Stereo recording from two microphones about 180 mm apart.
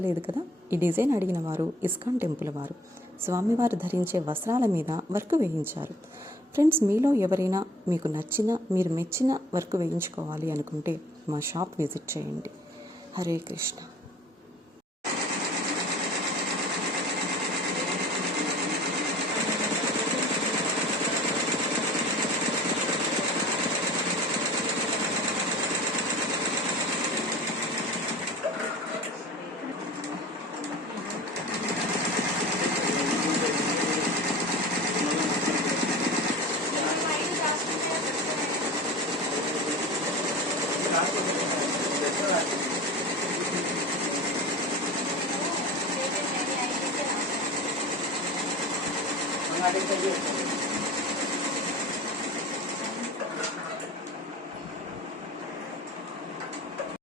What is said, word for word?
లేదు కదా. ఈ డిజైన్ అడిగిన వారు ఇస్కాన్ టెంపుల్ వారు. స్వామివారు ధరించే వస్త్రాల మీద వర్క్ వేయించారు. ఫ్రెండ్స్, మీలో ఎవరైనా మీకు నచ్చిన మీరు మెచ్చిన వర్క్ వేయించుకోవాలి అనుకుంటే మా షాప్ విజిట్ చేయండి. హరే కృష్ణ.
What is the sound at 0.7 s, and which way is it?
Speech, 10° right (ahead or behind).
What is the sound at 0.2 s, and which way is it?
A woman's voice, 30° right (ahead or behind).